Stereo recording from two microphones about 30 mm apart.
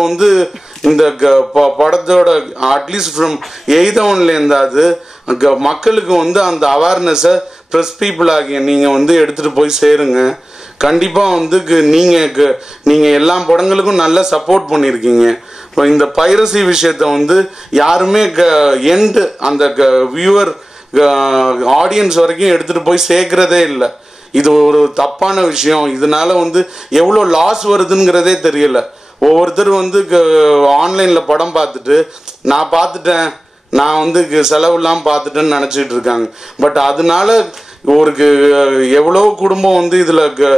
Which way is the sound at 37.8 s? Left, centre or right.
Centre.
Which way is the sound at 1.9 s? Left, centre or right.
Centre.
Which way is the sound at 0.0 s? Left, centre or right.
Centre.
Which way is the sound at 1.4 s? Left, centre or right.
Centre.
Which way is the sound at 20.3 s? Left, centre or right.
Centre.